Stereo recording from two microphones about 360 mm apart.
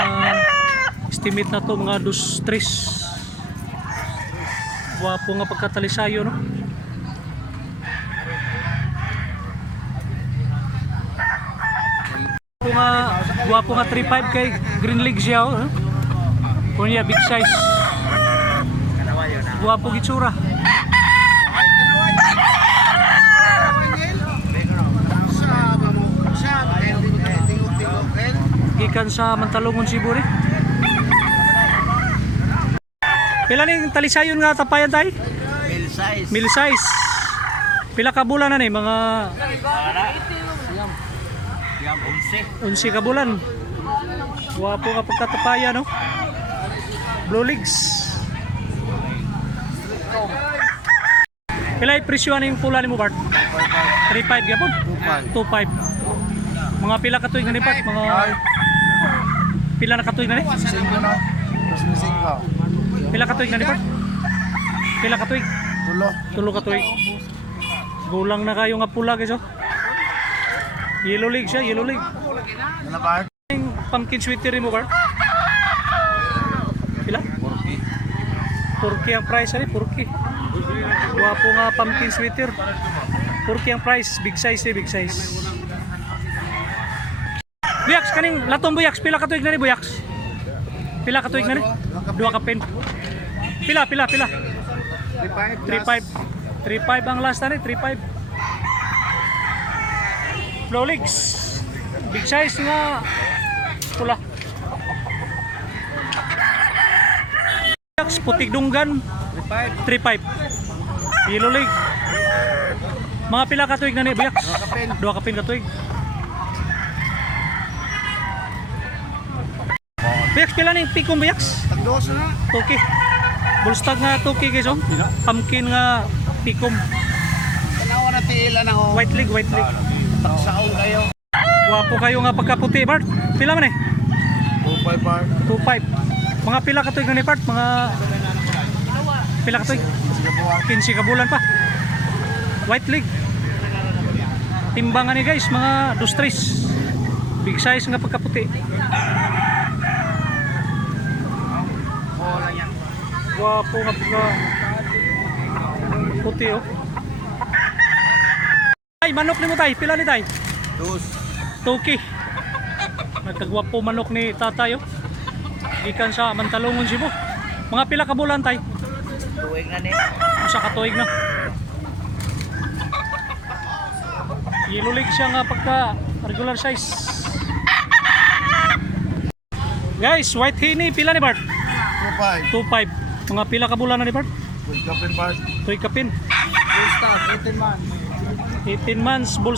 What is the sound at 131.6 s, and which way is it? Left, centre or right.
Speech, centre.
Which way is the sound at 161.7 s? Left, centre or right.
Centre.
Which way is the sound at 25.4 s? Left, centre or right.
Left.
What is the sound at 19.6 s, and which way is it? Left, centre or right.
Speech, centre.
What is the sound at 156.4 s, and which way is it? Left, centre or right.
Speech, centre.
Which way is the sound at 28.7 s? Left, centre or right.
Centre.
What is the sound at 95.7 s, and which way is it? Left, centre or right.
Speech, centre.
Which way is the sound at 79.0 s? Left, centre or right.
Centre.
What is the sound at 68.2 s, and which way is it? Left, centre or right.
Speech, centre.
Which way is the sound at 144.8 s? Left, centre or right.
Centre.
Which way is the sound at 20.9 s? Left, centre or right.
Centre.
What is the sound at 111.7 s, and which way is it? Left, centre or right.
Chicken, centre.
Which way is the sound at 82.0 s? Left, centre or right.
Centre.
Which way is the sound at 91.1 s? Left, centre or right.
Centre.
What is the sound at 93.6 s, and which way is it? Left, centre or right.
Speech, centre.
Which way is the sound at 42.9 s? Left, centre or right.
Centre.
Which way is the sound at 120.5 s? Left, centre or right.
Centre.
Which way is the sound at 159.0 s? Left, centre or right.
Centre.